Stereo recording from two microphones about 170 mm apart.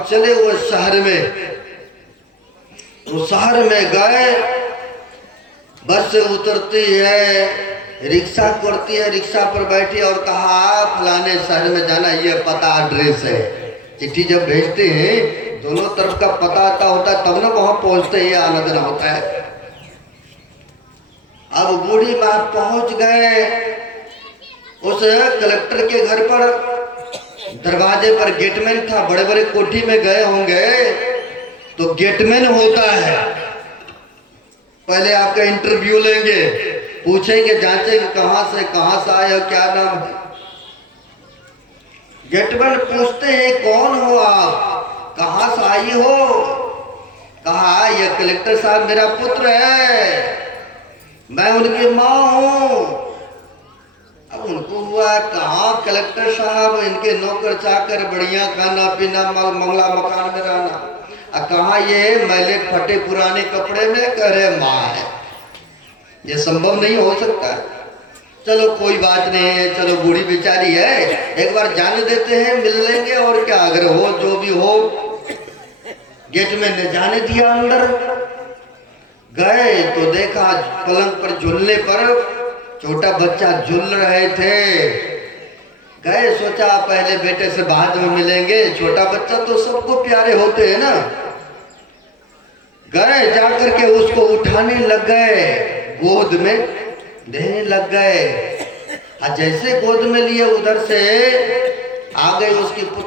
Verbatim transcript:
चले हुए शहर में, तो शहर में गए, बस से उतरती है, रिक्शा करती है, रिक्शा पर बैठी और कहा फलाने शहर में जाना, ये पता एड्रेस है। चिट्ठी जब भेजते हैं दोनों तरफ का पता आता होता है तब ना वहां पहुंचते ही आना जाना होता है। अब बूढ़ी बात पहुंच गए उस कलेक्टर के घर पर। दरवाजे पर गेटमैन था, बड़े बड़े कोठी में गए होंगे तो गेटमैन होता है, पहले आपका इंटरव्यू लेंगे, पूछेंगे, जांचेंगे कहां से कहां से आए हो, क्या नाम है। गेटमैन पूछते हैं कौन हो आप, कहां से आई हो। कहा यह कलेक्टर साहब मेरा पुत्र है, मैं उनकी माँ हूं। अब उनको हुआ कहाँ कलेक्टर साहब, इनके नौकर चाकर, बढ़िया खाना पीना, मंगला मकान में रहना, और कहाँ ये मैले फटे पुराने कपड़े में, करे माँ है। ये संभव नहीं हो सकता। चलो कोई बात नहीं है, चलो बूढ़ी बेचारी है, एक बार जाने देते हैं, मिल लेंगे और क्या, अगर हो जो भी हो। गेटमैन ने जाने दिया, अंदर गए तो देखा पलंग पर झूलने पर छोटा बच्चा झूल रहे थे। गए, सोचा पहले बेटे से बाद में मिलेंगे, छोटा बच्चा तो सबको प्यारे होते हैं ना। गए, जाकर के उसको उठाने लग गए, गोद में देने लग गए। जैसे गोद में लिए उधर से आ गई उसकी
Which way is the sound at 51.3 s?
55° left (ahead or behind).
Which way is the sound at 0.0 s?
50° left (ahead or behind).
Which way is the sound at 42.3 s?
50° left (ahead or behind).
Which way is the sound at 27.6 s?
50° left (ahead or behind).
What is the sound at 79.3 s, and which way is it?
A man's voice, 50° left (ahead or behind).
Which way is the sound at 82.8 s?
50° left (ahead or behind).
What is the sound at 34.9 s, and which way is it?
A man's voice, 50° left (ahead or behind).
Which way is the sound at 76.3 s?
50° left (ahead or behind).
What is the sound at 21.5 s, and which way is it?
A man's voice, 50° left (ahead or behind).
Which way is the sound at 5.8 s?
50° left (ahead or behind).